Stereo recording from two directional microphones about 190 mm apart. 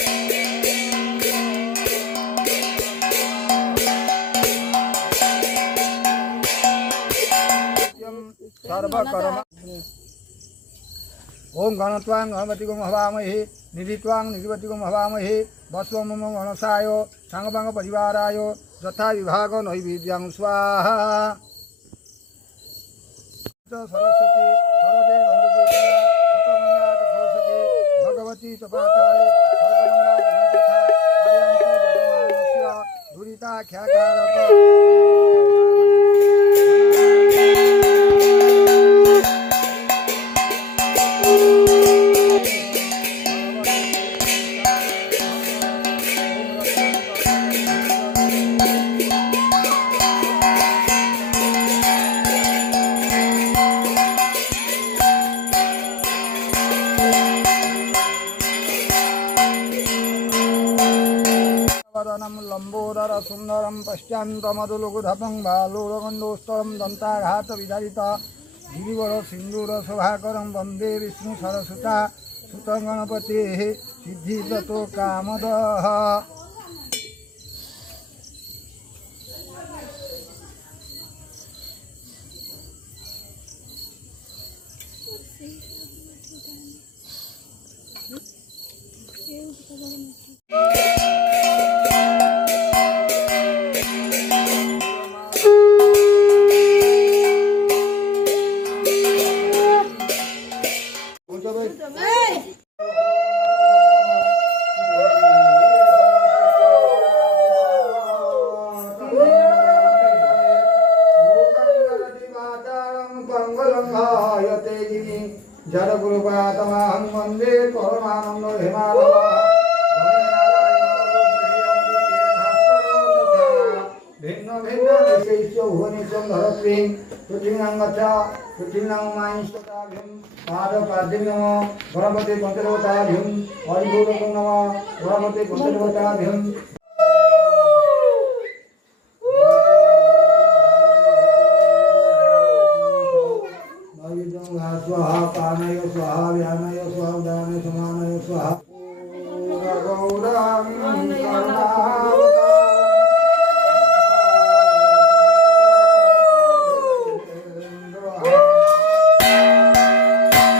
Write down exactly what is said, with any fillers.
ओम गणत्वां गणपतिगुं हवामहे निधित्वां निधिपतिगुं हवामहे वस्वं मम गणसाय सांगभंग परिवाराय यथा विभाग नैवेद्यं स्वाहा सरस्वती सरदे नंदुके सरस्वती भगवती चपाताले दुरिता ख्याकारक लंबोदर सुंदरम पश्चान्तमधुलघुधपं बालोरगंडोस्तरम दंताघात विधारिता गिरिवर सिंदूर शोभाकरं वंदे विष्णु सरस्वता सुत गणपतेः सिद्धिव्रतो कामदः जड़ गुरुपातमाहं वंदे परमानंद हिमालय भिन्न भिन्न विशेष भुवनेश्वर धरत्रीं पृथिवीं गच्छ पृथिवीं मांसताभ्यं पादपाद्यं नमः गणपति पंचदेवताभ्यं हरिभूतकं नमः गणपति पंचदेवताभ्यं स्वाहा पानय स्वाहा व्यानय स्वाहा उदानय समानय स्वाहा गौरं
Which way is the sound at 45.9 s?
50° left (ahead or behind).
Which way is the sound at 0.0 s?
50° left (ahead or behind).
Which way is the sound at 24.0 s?
40° left (ahead or behind).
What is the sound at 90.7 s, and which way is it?
Music, 55° left (ahead or behind).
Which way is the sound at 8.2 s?
20° left (ahead or behind).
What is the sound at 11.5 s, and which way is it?
Speech, centre (ahead or behind).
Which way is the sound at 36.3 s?
60° left (ahead or behind).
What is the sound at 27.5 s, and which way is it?
Howl, 45° left (ahead or behind).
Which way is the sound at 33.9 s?
55° left (ahead or behind).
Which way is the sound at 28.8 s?
40° left (ahead or behind).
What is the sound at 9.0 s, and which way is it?
Speech, 25° left (ahead or behind).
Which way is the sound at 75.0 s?
10° left (ahead or behind).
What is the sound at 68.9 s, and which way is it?
Speech, 15° left (ahead or behind).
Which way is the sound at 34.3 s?
45° left (ahead or behind).